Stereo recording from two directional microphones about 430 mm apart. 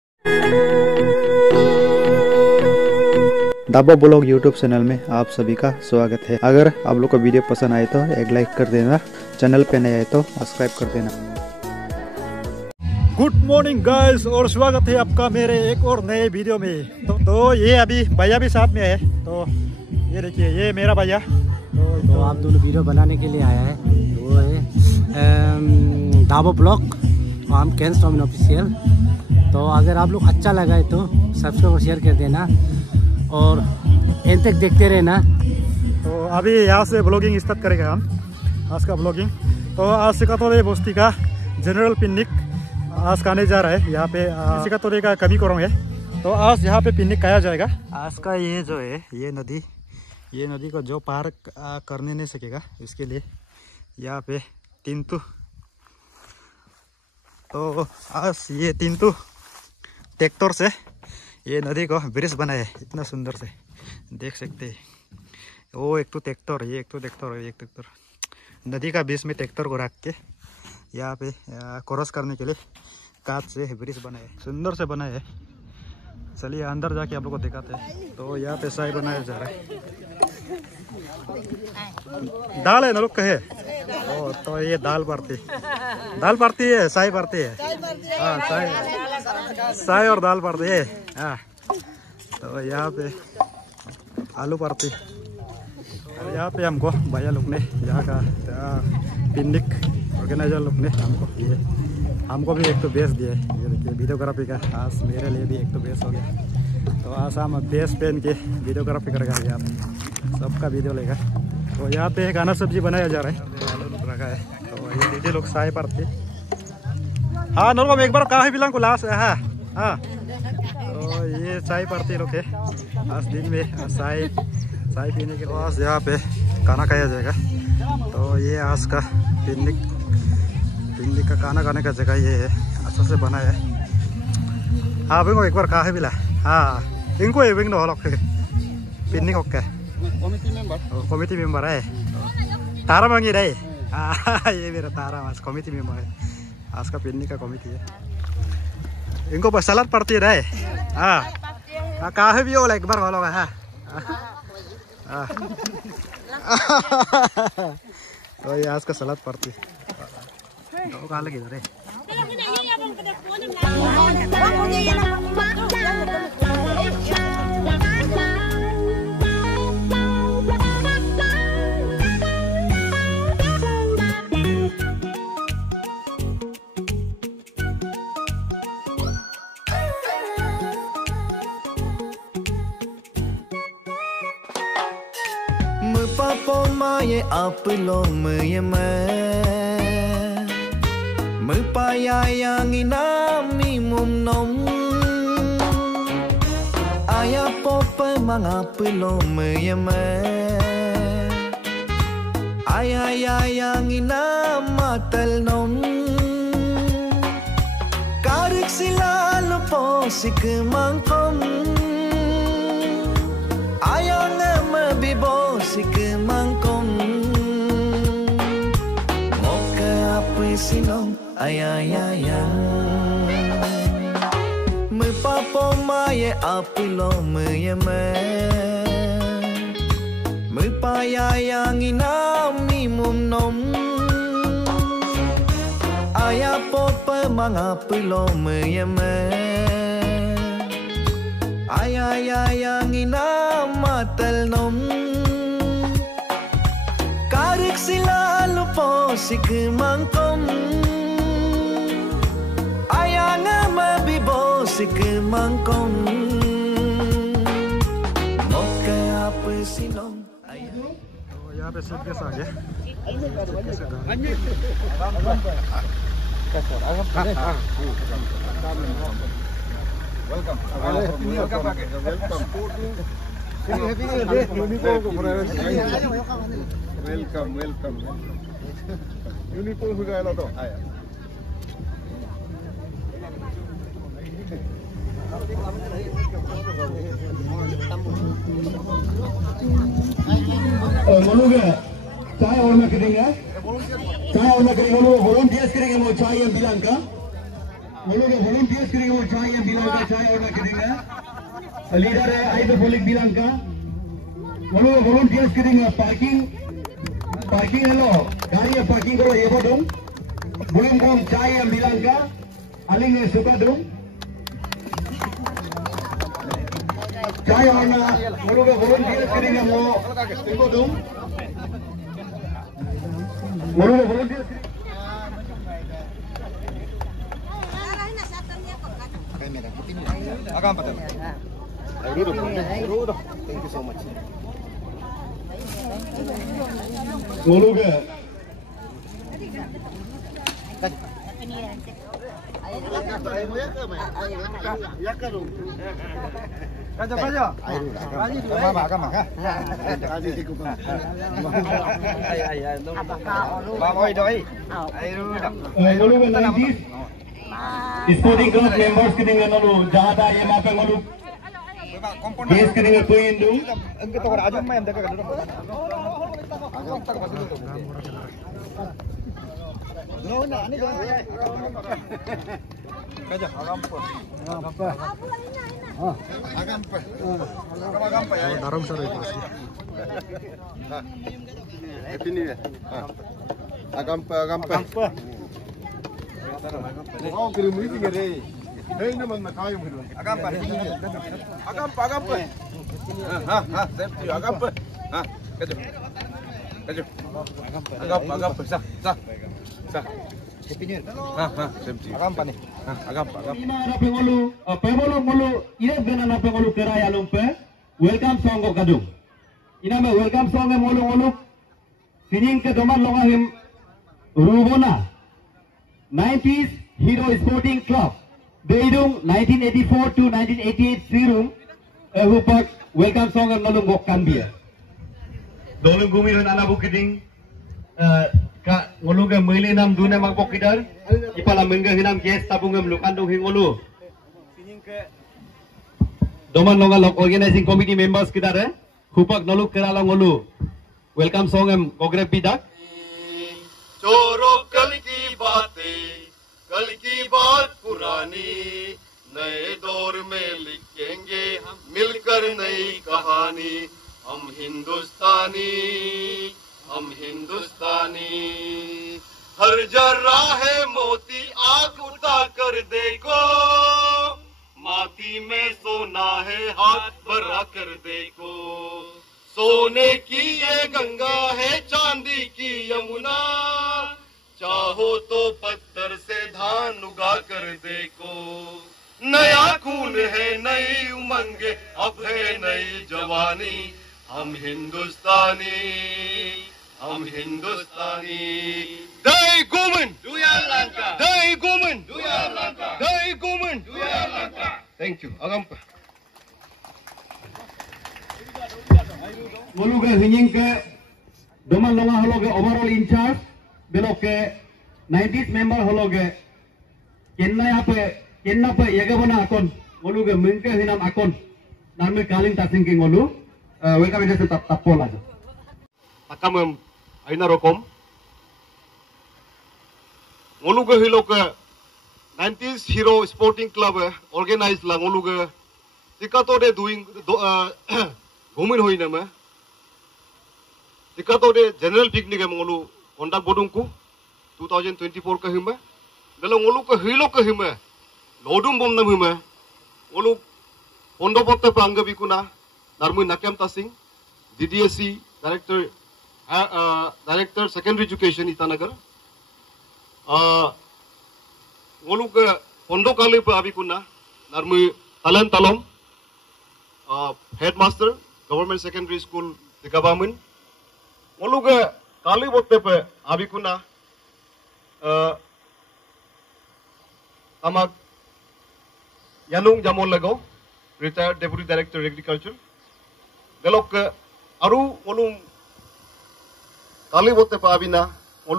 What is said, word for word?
दाबा blog YouTube channel में आप सभी का स्वागत है। अगर आप लोग को वीडियो पसंद आए तो एक लाइक कर देना, चैनल पे नए आए तो सब्सक्राइब कर देना। गुड मॉर्निंग गाइस और स्वागत है आपका मेरे एक और नए वीडियो में। तो, तो ये अभी भैया भी साथ में है। तो ये देखिए, ये मेरा भैया तो, तो आप दोनों वीडियो बनाने के लिए आया है। वो है दाबा ब्लॉग, हम कैंस टॉमिन ऑफिशियल। तो अगर आप लोग अच्छा लगा है तो सब्सक्राइब और शेयर कर देना और एंड तक देखते रहना। तो अभी यहाँ से ब्लॉगिंग स्टार्ट करेंगे हम, आज का ब्लॉगिंग। तो आज सिकातोरे बस्ती का जनरल पिकनिक आज खाने जा रहा है। यहाँ पे सिकातोरे का कभी करोंगे। तो आज यहाँ पे पिकनिक खाया जाएगा। आज का ये जो है ये नदी, ये नदी को जो पार करने नहीं सकेगा इसके लिए यहाँ पे तीन तो तो आज ये तीन तो ट्रैक्टर से ये नदी को ब्रिज बनाया है इतना सुंदर से, देख सकते हैं। वो एक तो ट्रैक्टर, ये एक तो ट्रैक्टर, एक ट्रैक्टर नदी का बीच में ट्रैक्टर को रख के यहाँ पे क्रॉस करने के लिए कांच से ब्रिज बनाया है, सुंदर से बनाया है। चलिए अंदर जाके आप लोग को दिखाते हैं। तो यहाँ पे चाय बनाया जा रहा है, दाल है ना लोग कहे। ओ, तो ये दाल पार्टी, दाल पार्टी है, चाय पार्टी है। हाँ, चाय चाय और दाल पार्टी है। हाँ, तो यहाँ पे आलू पार्टी। यहाँ पे हमको भैया लोग ने, यहाँ का पिकनिक ऑर्गेनाइजर लोग ने हमको ये हमको भी एक तो बेस दिया है। ये देखिए वीडियोग्राफी का, आज मेरे लिए भी एक तो बेस हो गया। तो आज हम बेस पहन के वीडियोग्राफी करेगा, यहाँ पे सबका वीडियो लेगा। तो यहाँ पे खाना सब्जी बनाया जा रहा है, आलू रखा है। तो ये दीजिए लोग चाय पार्टी। हाँ नोल एक बार कहा बिलांग को लास्ट। हाँ हाँ, तो ये चाय पार्टी लोग है। आज दिन में चाय चाय पीने के बाद यहाँ पे खाना खाया जाएगा। तो ये आज का पिकनिक पिकनिक का खाना खाने का जगह ये है, अच्छा से बना है। हाँ बिंगो एक बार कहा है बिला। हाँ इनको ये बिंगो लोग पिकनिक हो क्या कमिटी मेंबर है। तारा मांगी रहे। हाँ ये मेरा तारा आज कमिटी मेंबर है, आज का पिकनिक का कमिटी है। इनको बस सलाद पड़ती रहे। हाँ कहा है भी हो एक बार वालों का। हाँ तो ये आज का सलाद पार्टी तो कहाँ लगी रे Papo ma ye apelom ye me Mepaya yang inami mum nom Aya pope mang apelom ye me Aya ya yang inama tel nom Karik silalo po sik mangkom Aya ngeme bibo sik mangkom Moka apa silong ayayayang Mepapo ma ye apelom ye me Mepayayang inami mum nom Aya pope mang apelom ye me Ayayayang inama tel nom Karik silalo po sik mangkom Ayang mabibo sik mangkom Moka apa silong तो यहाँ पे suitcase आ गया welcome welcome welcome welcome uniform हो गया तो आया बोलोगे चाय और मैं करेंगे चाय और मैं करेंगे वो वॉलंटियर्स करेंगे वो चाय या बिलान का बोलोगे वॉलंटियर्स करेंगे वो चाय या बिलान का चाय और मैं करेंगे Leader hydrophilic bilangka. Lalu volunteers kiring parking, parking hello. Gari parking kalau ya bodong. Belum belum cahaya bilangka. Aling suka dong. Cahaya mana? Lalu volunteers kiring mau ikut dong. Lalu volunteers. Akan betul. Rudo, Rudo. Thank you so much. Mulu ke? Kajo kajo. Mama akan makan. Ay ay ay. Mama oi doi. Ay Rudo. Mulu ke nineties? Sporting club members kiningan lalu jahada yang apa lalu base kiningan tu Hindu. Angkat orang aja main dekat dulu. No na ani dong. Kaja agam per. Agam per. Ah agam per. Agam agam per ya. Daram sar itu. Happy New Year. Agam per agam per. Oh, kiri mesti kiri. Hei, nama nak kaya mungkin. Agam apa? Agam apa? Agam apa? Ha, ha, safety. Agam apa? Ha, kaju, kaju. Agam, agam apa? Sah, sah, sah. Happy New Year. Ha, ha, safety. Agam apa ni? Ha, agam apa? Agam. Ina na pengolu, pengolu mulu. Ia benar na pengolu keraya lumpe. Welcome song ko kaju. Ina me welcome song e mulu mulu. Singing ke doman longa him. Rubona. nineties Hero Sporting Club. Deidung nineteen eighty-four to nineteen eighty-eight Sirum. Hupak welcome song ang nalung gokkan biya. Dolung gumiron ana bukiting ka ngulu ga mili nam dune mag bokidar. Ipala mengga hinam guest tabung ngam lukandung hingulu. Sining ke doman longa lok organizing committee members kidare. Hupak naluk kerala ngulu. Welcome song am gogrep bidak. चोरों कल की बातें कल की बात पुरानी नए दौर में लिखेंगे हम मिलकर नई कहानी हम हिंदुस्तानी हम हिंदुस्तानी हर जर्रा है मोती आंख उठा कर देखो माटी में सोना है हाथ भरा कर देखो सोने की ये गंगा है चांदी की यमुना चाहो तो पत्थर से धान उगा कर देखो नया खून है नई उमंग अब है नई जवानी हम हिंदुस्तानी हम हिंदुस्तानी जय गुमन जय गुमन जय गुमन thank you Agam Mulu ke singing ke doman longa holo ke overall in charge belok ke nineties member holo ke kenna ape kenna pe yagabana akon mulu ke mengke hinam akon name kaling tasing ke ngolu welcome itu tetap tapol aja akamem aina rokom mulu ke hilo ke nineties Hero Sporting Club organized la mulu ke tikato de doing Humin hoi nama, jika tu de general picnic yang mengulu kondak bodongku twenty twenty-four ke hima, kalau mengulu ke hilo ke hima, lodum bom nama hima, mengulu pondok potte perangga bikuna, narmui nakem tasing, D D S C director, uh, director secondary education Itanagar, mengulu ke pondok kali per abikuna, narmui talent talom, uh, headmaster. Government Secondary School di Kabamun, malu ke kali botte pe abikuna, amak Yanung Jamon Lago, retired Deputy Director Agriculture, galok ke aru malu kali botte pe abina.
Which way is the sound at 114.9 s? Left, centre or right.
Left.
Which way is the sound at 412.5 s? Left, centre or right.
Centre.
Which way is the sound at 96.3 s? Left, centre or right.
Centre.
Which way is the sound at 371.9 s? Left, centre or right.
Centre.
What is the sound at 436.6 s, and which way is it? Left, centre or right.
A man's voice, centre.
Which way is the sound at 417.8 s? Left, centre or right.
Centre.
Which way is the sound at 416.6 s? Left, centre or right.
Centre.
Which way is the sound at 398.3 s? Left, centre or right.
Centre.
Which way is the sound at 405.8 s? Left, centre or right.
Centre.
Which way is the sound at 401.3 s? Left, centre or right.
Centre.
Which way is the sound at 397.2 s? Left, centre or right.
Left.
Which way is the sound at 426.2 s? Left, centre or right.
Left.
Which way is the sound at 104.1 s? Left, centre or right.
Centre.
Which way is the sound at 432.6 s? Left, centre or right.
Centre.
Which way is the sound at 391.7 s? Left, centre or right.
Centre.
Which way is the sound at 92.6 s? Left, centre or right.
Centre.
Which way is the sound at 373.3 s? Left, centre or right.
Centre.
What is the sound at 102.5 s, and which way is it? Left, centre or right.
Speech, centre.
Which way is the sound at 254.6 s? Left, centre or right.
Centre.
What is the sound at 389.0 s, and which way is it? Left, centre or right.
Speech, centre.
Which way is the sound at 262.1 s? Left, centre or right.
Centre.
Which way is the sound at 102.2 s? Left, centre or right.
Centre.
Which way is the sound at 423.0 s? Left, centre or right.
Centre.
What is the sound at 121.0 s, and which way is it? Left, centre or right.
A man's voice, centre.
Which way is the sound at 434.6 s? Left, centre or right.
Centre.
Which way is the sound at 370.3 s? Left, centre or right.
Left.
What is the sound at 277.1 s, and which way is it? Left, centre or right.
Speech, centre.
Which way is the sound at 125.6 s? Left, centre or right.
Centre.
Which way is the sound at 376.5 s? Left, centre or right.
Left.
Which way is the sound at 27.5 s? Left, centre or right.
Centre.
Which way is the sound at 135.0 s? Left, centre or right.
Centre.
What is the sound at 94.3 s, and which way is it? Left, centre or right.
Speech, centre.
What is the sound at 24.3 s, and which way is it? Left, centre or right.
Music, centre.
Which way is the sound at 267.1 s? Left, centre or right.
Centre.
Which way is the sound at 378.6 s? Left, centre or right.
Centre.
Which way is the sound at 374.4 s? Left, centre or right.
Centre.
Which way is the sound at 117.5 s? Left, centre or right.
Centre.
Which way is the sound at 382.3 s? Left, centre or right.
Centre.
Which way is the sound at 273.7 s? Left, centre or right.
Centre.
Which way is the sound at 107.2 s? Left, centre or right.
Centre.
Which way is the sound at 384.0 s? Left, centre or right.
Centre.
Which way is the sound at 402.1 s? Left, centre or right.
Centre.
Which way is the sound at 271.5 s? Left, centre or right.
Centre.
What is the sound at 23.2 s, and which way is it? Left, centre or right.
Speech, centre.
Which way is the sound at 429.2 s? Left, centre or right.
Centre.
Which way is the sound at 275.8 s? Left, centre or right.
Centre.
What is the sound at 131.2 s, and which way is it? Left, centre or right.
A man's voice, centre.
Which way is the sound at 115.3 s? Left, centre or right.
Centre.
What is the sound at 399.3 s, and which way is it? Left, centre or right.
A man's voice, centre.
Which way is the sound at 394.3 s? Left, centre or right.
Centre.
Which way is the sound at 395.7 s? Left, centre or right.
Left.